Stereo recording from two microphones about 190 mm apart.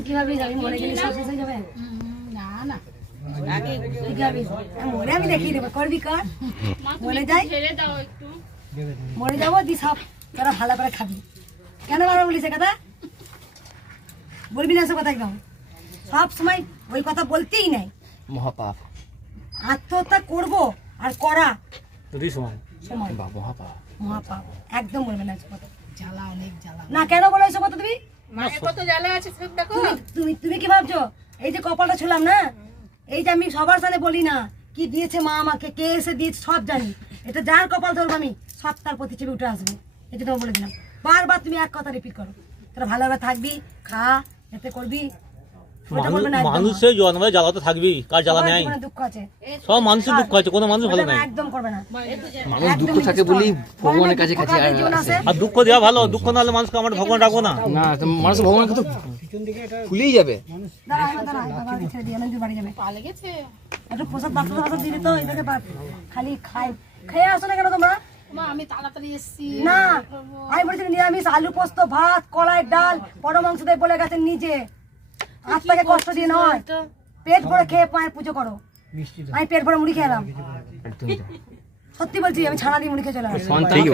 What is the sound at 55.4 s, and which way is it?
Speech, 5° left (ahead or behind).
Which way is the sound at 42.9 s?
10° left (ahead or behind).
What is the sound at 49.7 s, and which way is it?
A man's voice, 25° left (ahead or behind).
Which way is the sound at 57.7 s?
45° left (ahead or behind).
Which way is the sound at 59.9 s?
45° left (ahead or behind).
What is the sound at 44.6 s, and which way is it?
A woman's voice, 15° left (ahead or behind).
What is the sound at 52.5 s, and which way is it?
Speech, 50° left (ahead or behind).